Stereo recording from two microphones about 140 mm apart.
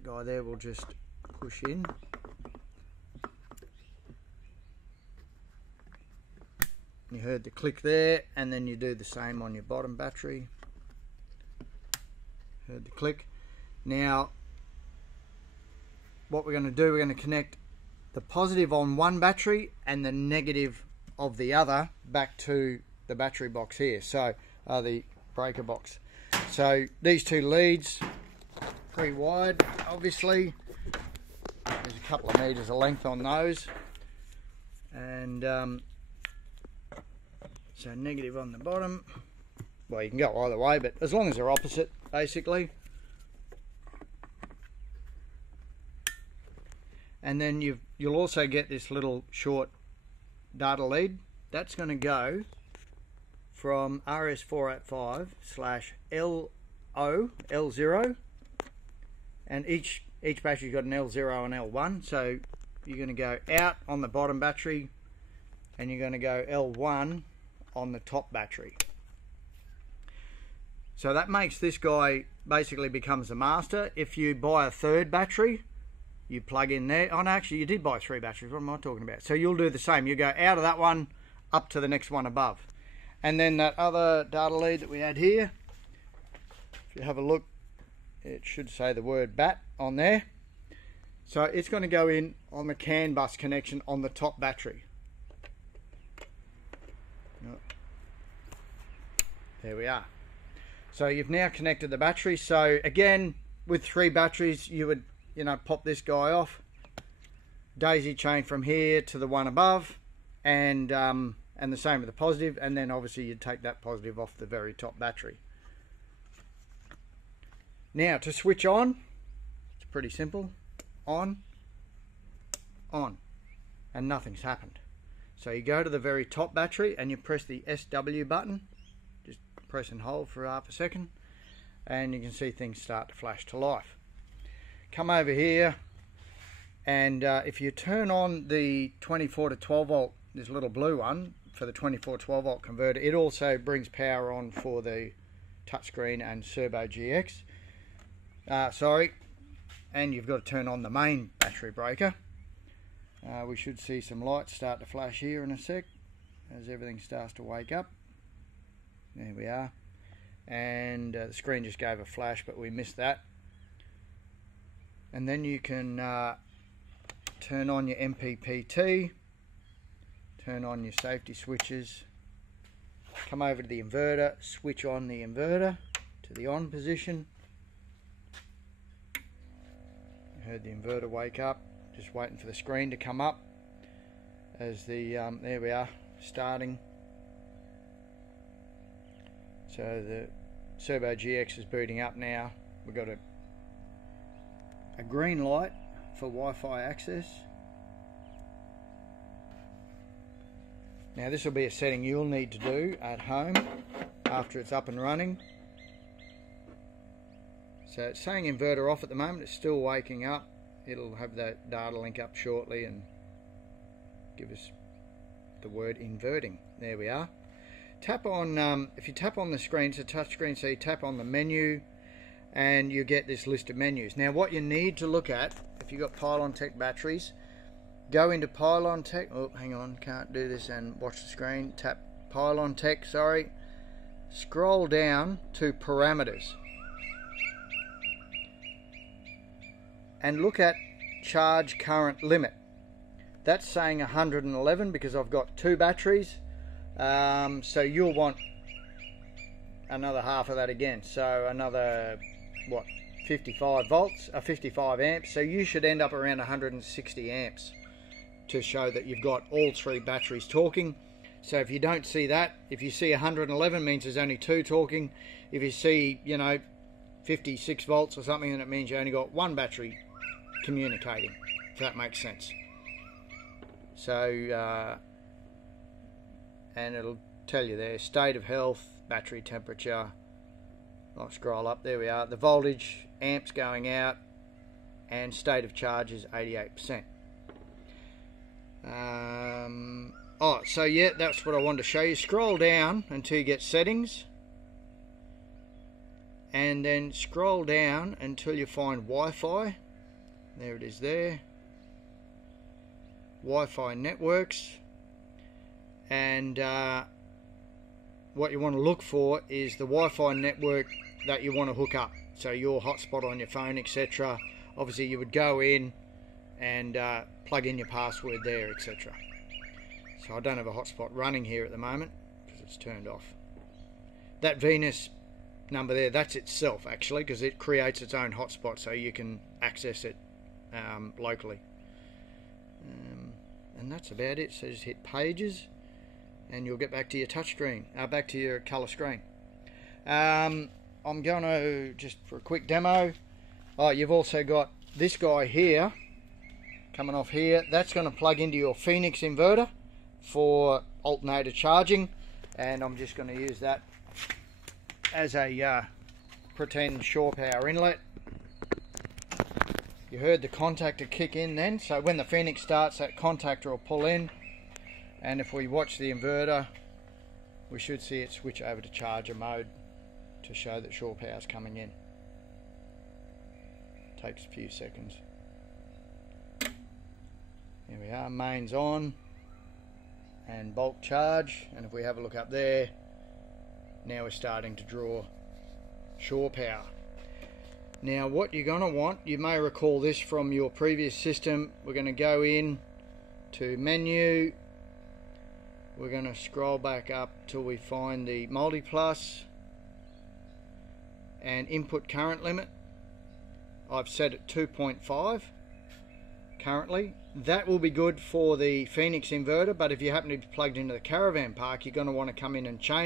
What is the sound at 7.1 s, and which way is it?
Speech, 25° right (ahead or behind).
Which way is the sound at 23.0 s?
20° right (ahead or behind).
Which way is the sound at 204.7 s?
20° right (ahead or behind).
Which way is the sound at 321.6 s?
25° right (ahead or behind).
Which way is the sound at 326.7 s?
5° right (ahead or behind).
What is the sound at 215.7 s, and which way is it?
Speech, 20° right (ahead or behind).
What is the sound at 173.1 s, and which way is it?
Speech, 15° right (ahead or behind).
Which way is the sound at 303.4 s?
5° right (ahead or behind).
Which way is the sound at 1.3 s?
25° right (ahead or behind).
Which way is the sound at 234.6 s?
10° right (ahead or behind).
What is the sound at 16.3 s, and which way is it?
Speech, 25° right (ahead or behind).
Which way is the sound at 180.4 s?
20° right (ahead or behind).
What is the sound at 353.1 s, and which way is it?
Speech, 25° right (ahead or behind).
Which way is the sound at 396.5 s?
25° right (ahead or behind).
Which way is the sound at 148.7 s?
30° right (ahead or behind).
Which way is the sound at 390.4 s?
10° right (ahead or behind).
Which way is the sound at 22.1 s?
20° right (ahead or behind).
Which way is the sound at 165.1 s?
10° right (ahead or behind).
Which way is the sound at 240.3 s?
25° right (ahead or behind).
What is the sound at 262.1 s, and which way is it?
Speech, 30° right (ahead or behind).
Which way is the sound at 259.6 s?
10° right (ahead or behind).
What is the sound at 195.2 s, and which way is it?
Speech, 20° right (ahead or behind).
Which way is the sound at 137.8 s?
20° right (ahead or behind).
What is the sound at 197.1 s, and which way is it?
Speech, 30° right (ahead or behind).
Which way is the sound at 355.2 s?
20° right (ahead or behind).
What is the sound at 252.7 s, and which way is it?
Speech, 15° right (ahead or behind).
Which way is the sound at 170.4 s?
20° right (ahead or behind).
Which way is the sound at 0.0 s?
25° right (ahead or behind).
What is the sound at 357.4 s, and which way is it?
Speech, 75° right (ahead or behind).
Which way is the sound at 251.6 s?
40° right (ahead or behind).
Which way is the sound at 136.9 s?
20° right (ahead or behind).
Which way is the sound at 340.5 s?
5° left (ahead or behind).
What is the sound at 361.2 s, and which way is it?
Speech, 15° right (ahead or behind).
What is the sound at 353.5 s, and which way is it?
Speech, 35° right (ahead or behind).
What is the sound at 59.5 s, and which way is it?
Speech, 10° right (ahead or behind).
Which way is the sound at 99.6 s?
25° right (ahead or behind).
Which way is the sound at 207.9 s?
25° right (ahead or behind).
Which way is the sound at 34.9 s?
25° right (ahead or behind).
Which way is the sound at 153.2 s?
20° right (ahead or behind).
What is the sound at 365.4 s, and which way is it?
Speech, 25° right (ahead or behind).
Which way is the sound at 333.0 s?
15° right (ahead or behind).